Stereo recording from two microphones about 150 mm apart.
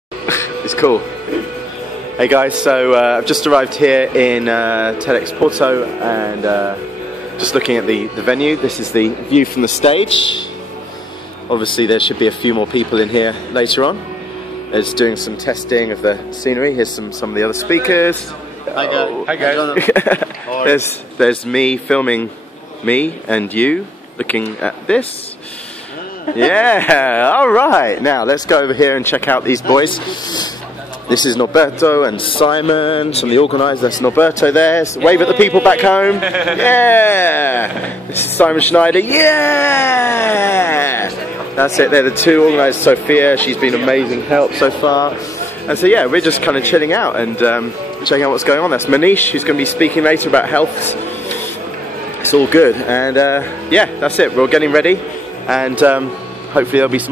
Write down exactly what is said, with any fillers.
It's cool. Hey guys, so uh, I've just arrived here in uh, TEDx Porto and uh, just looking at the, the venue. This is the view from the stage. Obviously there should be a few more people in here later on. There's doing some testing of the scenery. Here's some, some of the other speakers. Hi guys. Oh. Hi guys. there's, there's me filming me and you looking at this. Yeah, alright. Now let's go over here and check out these boys. This is Norberto and Simon, some of the organisers. That's Norberto there. So wave at the people back home. Yeah. This is Simon Schneider. Yeah. That's it. They're the two organisers. Sophia, she's been amazing help so far. And so yeah, we're just kind of chilling out and um, checking out what's going on. That's Manish, who's going to be speaking later about health. It's all good. And uh, yeah, that's it. We're all getting ready. And um, hopefully there'll be some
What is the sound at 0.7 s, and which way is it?
Speech, 15° left (ahead or behind).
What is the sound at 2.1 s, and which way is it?
A man's voice, 10° right (ahead or behind).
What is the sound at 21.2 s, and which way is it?
Speech, 5° left (ahead or behind).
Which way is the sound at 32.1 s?
35° left (ahead or behind).